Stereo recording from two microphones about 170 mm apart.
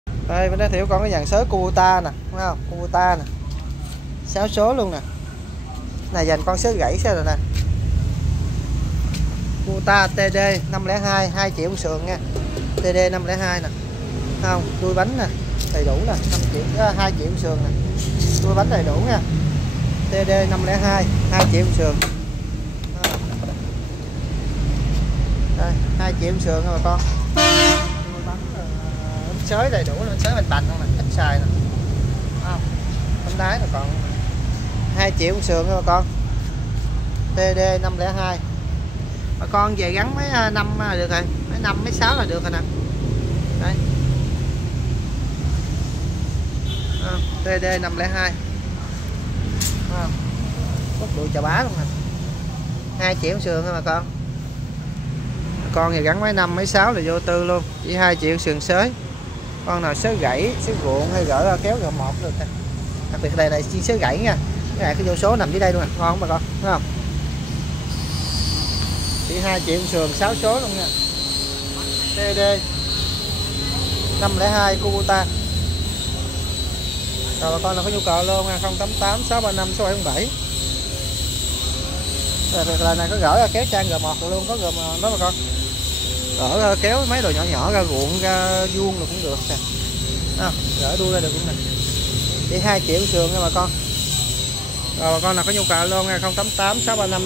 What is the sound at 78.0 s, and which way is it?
Speech, 5° right (ahead or behind).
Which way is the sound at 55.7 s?
20° right (ahead or behind).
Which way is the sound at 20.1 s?
10° right (ahead or behind).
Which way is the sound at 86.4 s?
10° right (ahead or behind).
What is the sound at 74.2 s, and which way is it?
Speech, 10° right (ahead or behind).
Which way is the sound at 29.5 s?
5° right (ahead or behind).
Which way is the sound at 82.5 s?
15° right (ahead or behind).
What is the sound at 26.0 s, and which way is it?
Speech, 5° right (ahead or behind).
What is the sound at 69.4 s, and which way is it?
Speech, 10° right (ahead or behind).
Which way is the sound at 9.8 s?
5° right (ahead or behind).